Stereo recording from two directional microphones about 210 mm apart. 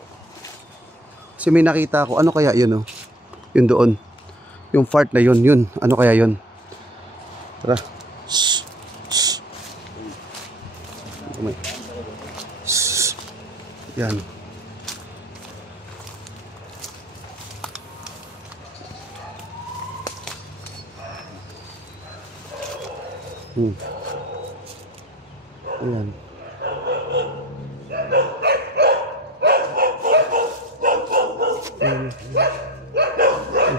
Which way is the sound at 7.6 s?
25° right (ahead or behind).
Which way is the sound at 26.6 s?
55° right (ahead or behind).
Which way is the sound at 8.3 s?
20° right (ahead or behind).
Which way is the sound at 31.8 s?
55° right (ahead or behind).